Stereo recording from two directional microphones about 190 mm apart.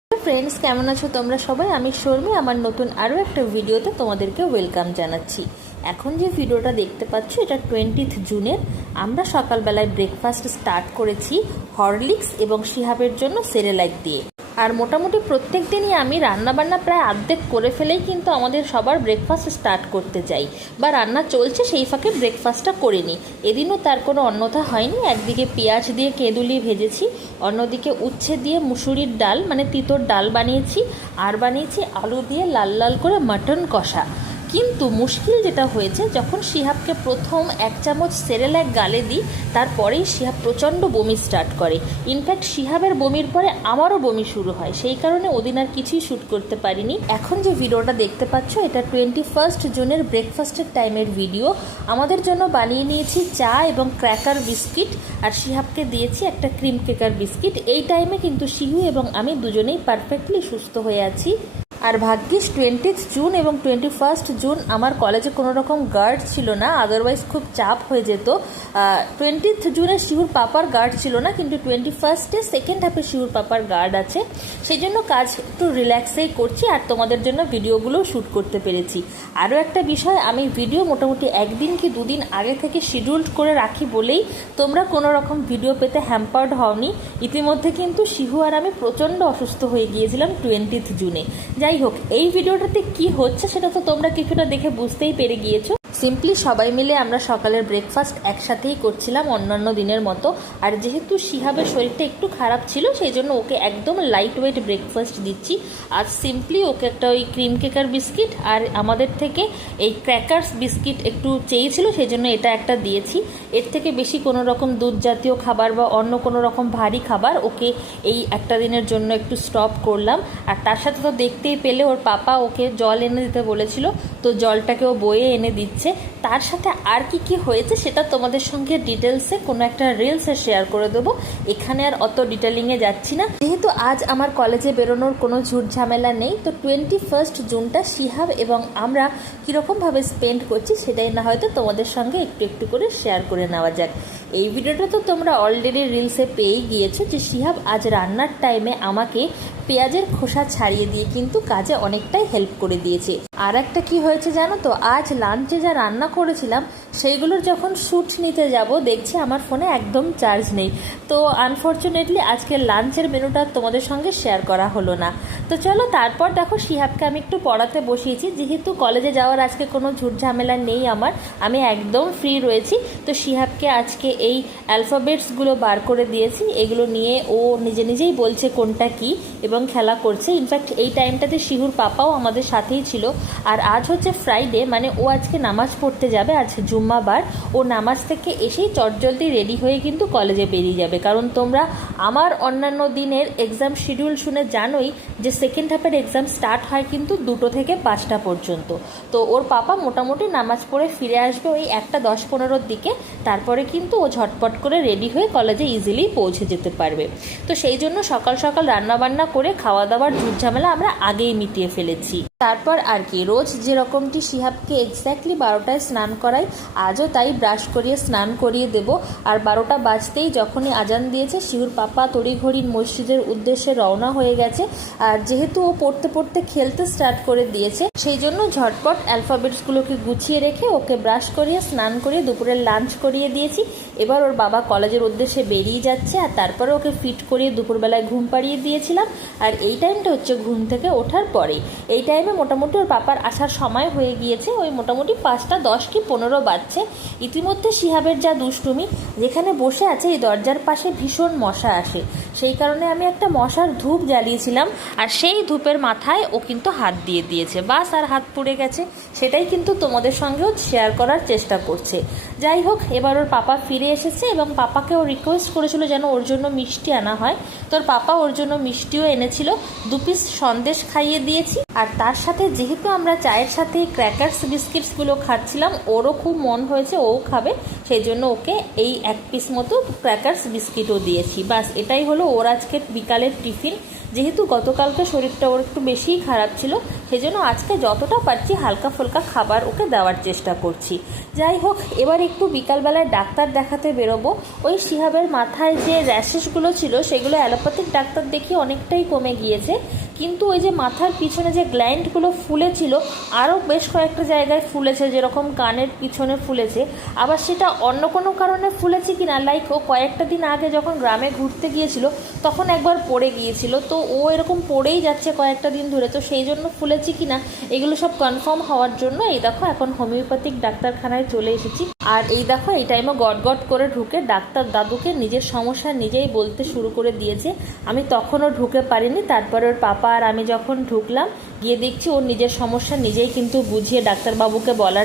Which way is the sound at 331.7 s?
10° right (ahead or behind).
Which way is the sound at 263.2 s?
10° right (ahead or behind).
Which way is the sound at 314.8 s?
10° right (ahead or behind).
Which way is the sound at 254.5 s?
5° right (ahead or behind).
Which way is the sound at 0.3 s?
15° right (ahead or behind).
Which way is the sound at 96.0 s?
15° right (ahead or behind).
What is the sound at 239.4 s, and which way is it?
A woman's voice, 10° right (ahead or behind).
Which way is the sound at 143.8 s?
15° right (ahead or behind).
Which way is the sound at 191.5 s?
10° right (ahead or behind).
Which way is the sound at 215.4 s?
15° right (ahead or behind).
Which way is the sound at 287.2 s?
10° right (ahead or behind).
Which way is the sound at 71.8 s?
10° right (ahead or behind).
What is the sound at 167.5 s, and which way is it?
A woman's voice, 10° right (ahead or behind).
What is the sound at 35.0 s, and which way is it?
A woman's voice, 10° right (ahead or behind).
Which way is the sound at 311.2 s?
10° right (ahead or behind).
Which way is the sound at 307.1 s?
10° right (ahead or behind).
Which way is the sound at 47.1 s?
15° right (ahead or behind).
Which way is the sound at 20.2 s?
10° right (ahead or behind).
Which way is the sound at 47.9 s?
15° right (ahead or behind).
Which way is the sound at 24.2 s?
5° right (ahead or behind).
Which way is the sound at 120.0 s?
10° right (ahead or behind).